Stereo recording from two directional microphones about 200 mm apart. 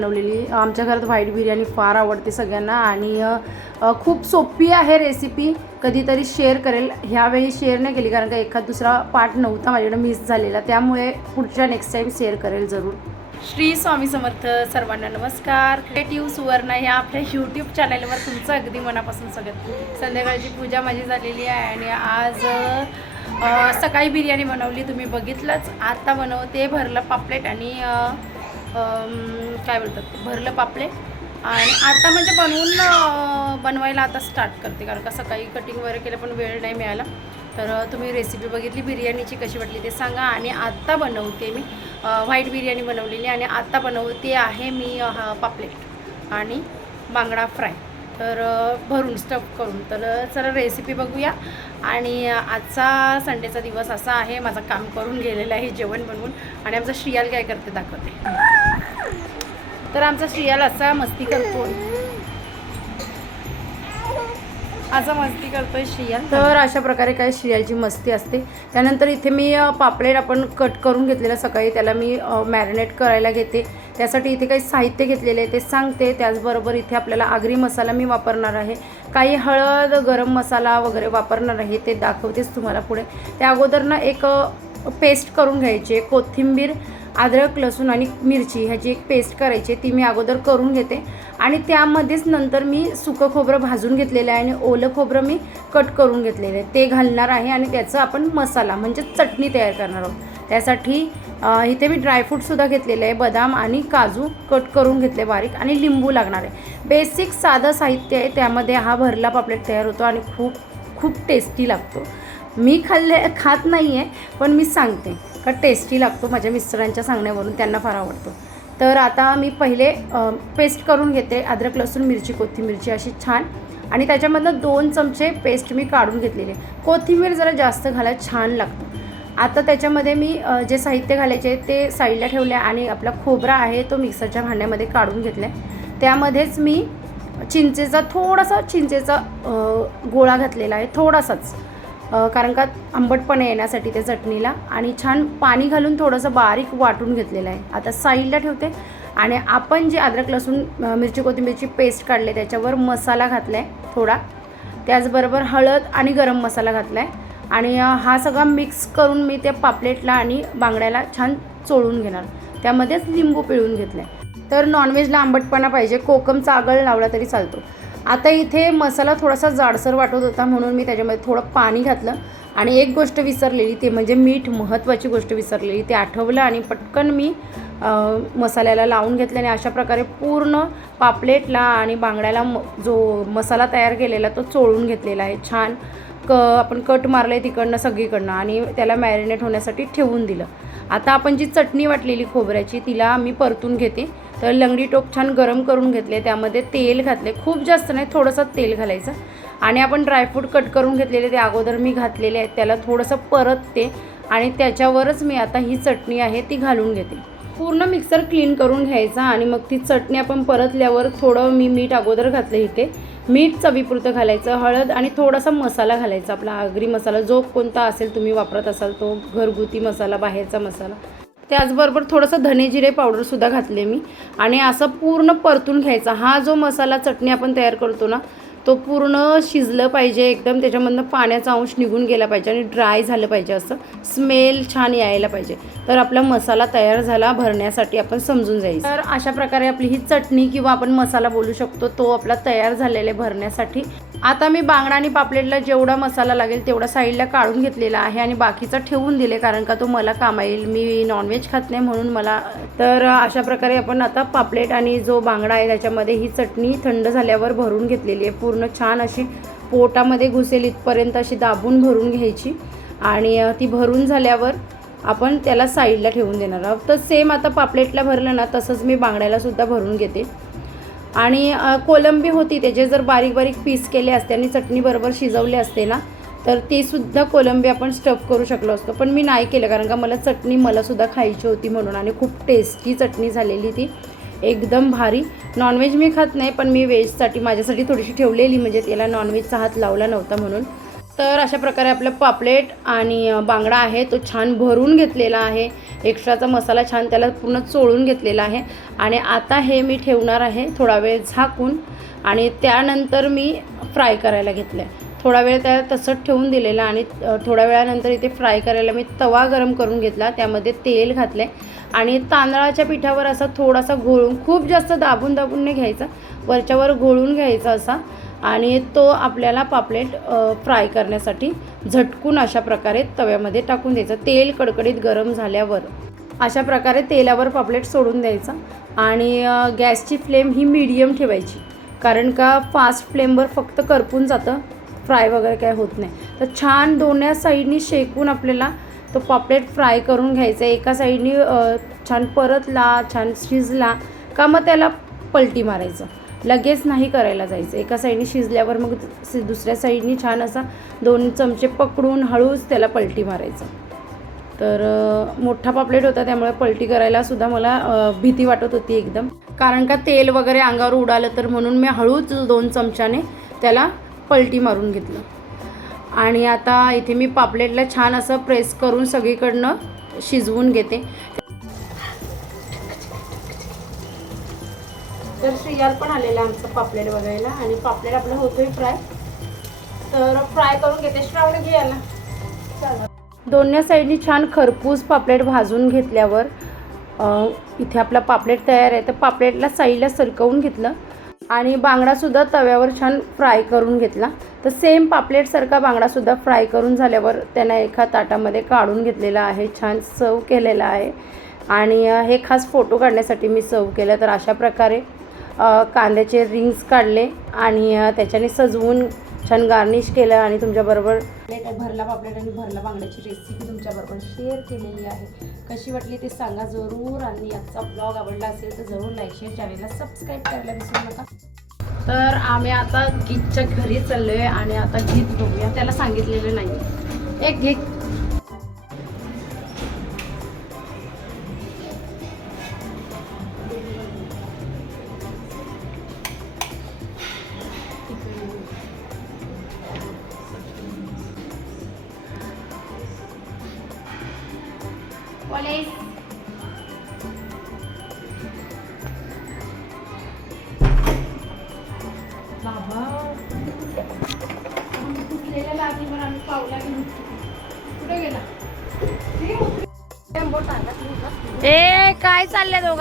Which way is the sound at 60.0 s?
10° right (ahead or behind).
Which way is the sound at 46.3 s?
Centre (ahead or behind).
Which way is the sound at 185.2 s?
10° right (ahead or behind).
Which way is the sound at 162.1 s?
10° right (ahead or behind).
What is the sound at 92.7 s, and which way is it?
A woman's voice, 10° right (ahead or behind).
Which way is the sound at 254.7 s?
10° right (ahead or behind).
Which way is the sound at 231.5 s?
5° right (ahead or behind).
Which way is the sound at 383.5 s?
10° right (ahead or behind).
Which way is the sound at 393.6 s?
10° right (ahead or behind).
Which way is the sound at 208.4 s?
5° right (ahead or behind).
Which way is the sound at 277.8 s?
10° right (ahead or behind).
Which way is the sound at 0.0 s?
15° right (ahead or behind).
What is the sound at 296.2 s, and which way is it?
A woman's voice, 10° right (ahead or behind).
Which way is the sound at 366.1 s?
15° right (ahead or behind).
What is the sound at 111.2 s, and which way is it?
A woman's voice, 15° right (ahead or behind).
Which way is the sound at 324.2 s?
10° right (ahead or behind).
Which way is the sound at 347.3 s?
10° right (ahead or behind).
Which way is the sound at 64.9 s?
10° right (ahead or behind).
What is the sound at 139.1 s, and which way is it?
A woman's voice, 10° right (ahead or behind).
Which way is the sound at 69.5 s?
10° right (ahead or behind).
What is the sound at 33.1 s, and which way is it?
A woman's voice, centre (ahead or behind).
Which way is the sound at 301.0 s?
10° right (ahead or behind).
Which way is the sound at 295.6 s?
35° left (ahead or behind).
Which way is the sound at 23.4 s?
Centre (ahead or behind).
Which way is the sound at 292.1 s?
5° right (ahead or behind).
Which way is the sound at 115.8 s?
15° right (ahead or behind).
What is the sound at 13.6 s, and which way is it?
A woman's voice, centre (ahead or behind).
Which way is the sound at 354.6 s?
10° right (ahead or behind).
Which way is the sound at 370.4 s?
10° right (ahead or behind).